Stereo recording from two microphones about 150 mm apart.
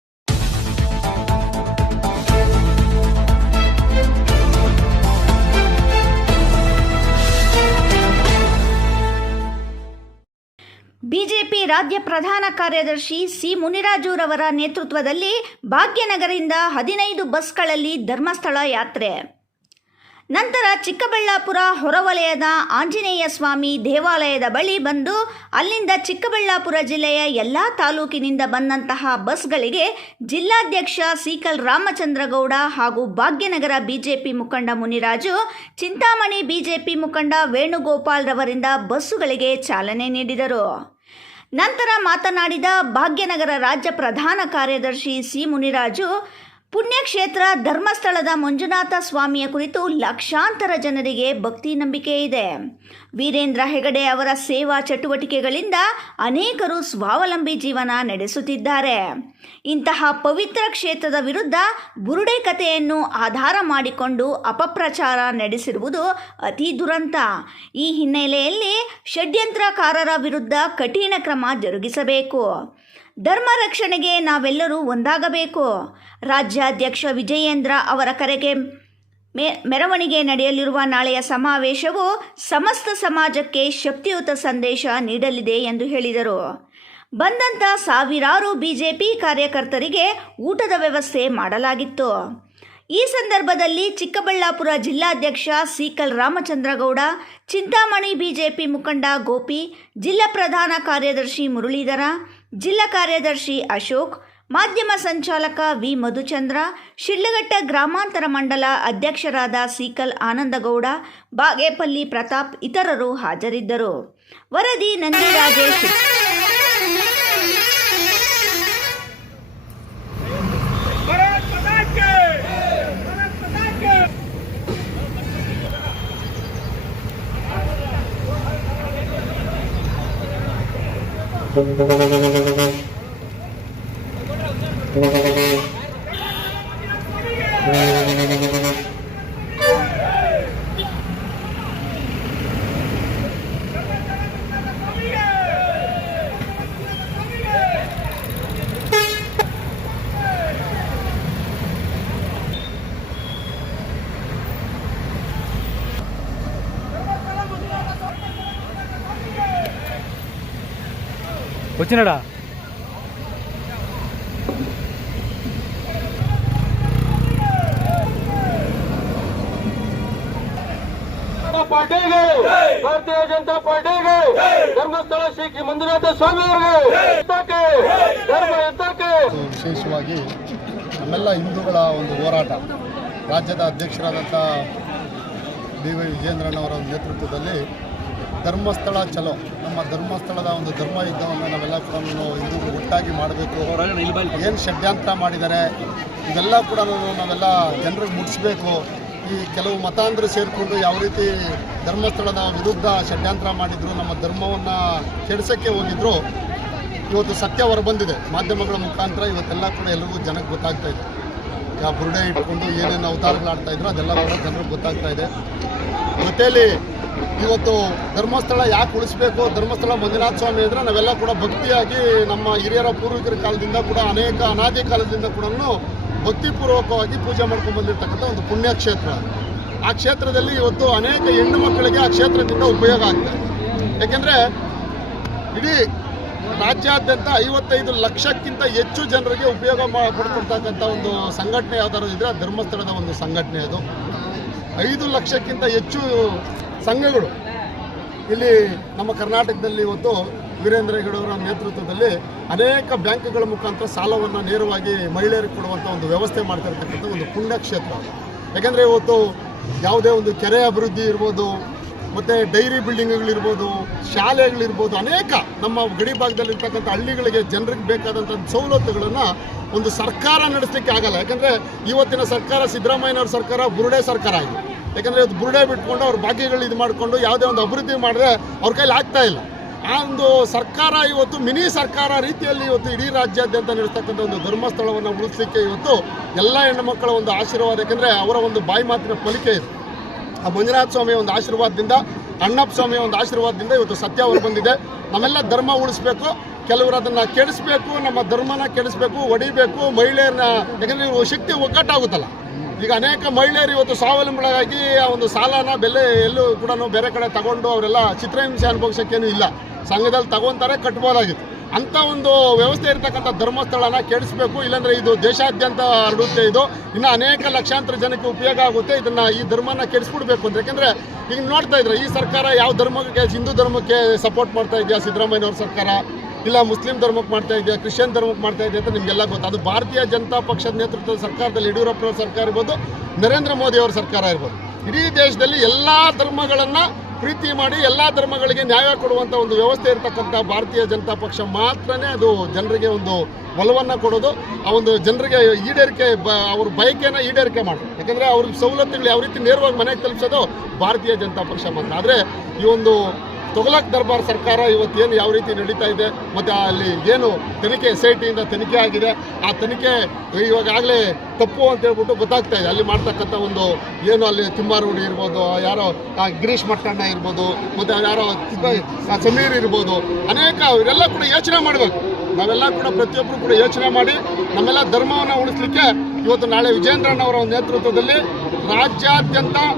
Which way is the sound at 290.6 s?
15° right (ahead or behind).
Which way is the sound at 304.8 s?
15° right (ahead or behind).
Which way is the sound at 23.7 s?
Centre (ahead or behind).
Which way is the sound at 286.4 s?
10° right (ahead or behind).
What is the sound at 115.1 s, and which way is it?
Music, 55° right (ahead or behind).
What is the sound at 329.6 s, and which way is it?
Speech, 5° right (ahead or behind).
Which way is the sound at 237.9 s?
15° right (ahead or behind).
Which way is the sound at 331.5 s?
15° right (ahead or behind).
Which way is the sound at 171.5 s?
45° left (ahead or behind).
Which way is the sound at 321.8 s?
10° right (ahead or behind).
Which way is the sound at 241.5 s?
15° right (ahead or behind).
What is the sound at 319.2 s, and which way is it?
Speech, 10° right (ahead or behind).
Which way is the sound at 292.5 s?
5° right (ahead or behind).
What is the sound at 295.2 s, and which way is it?
Speech, 15° right (ahead or behind).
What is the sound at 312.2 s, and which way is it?
Speech, 10° right (ahead or behind).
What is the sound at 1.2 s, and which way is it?
Music, centre (ahead or behind).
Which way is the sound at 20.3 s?
Centre (ahead or behind).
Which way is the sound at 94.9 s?
Centre (ahead or behind).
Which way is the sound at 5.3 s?
Centre (ahead or behind).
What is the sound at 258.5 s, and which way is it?
Speech, 20° right (ahead or behind).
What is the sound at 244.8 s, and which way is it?
Speech, 20° right (ahead or behind).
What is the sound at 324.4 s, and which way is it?
Speech, 5° right (ahead or behind).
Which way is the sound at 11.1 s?
Centre (ahead or behind).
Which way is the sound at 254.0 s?
25° right (ahead or behind).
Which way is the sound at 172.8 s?
10° left (ahead or behind).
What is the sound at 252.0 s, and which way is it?
A man's voice, 30° right (ahead or behind).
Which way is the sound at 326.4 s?
15° right (ahead or behind).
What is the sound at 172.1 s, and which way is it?
Battle cry, 25° left (ahead or behind).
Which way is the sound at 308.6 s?
15° right (ahead or behind).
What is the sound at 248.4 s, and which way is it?
Speech, 20° right (ahead or behind).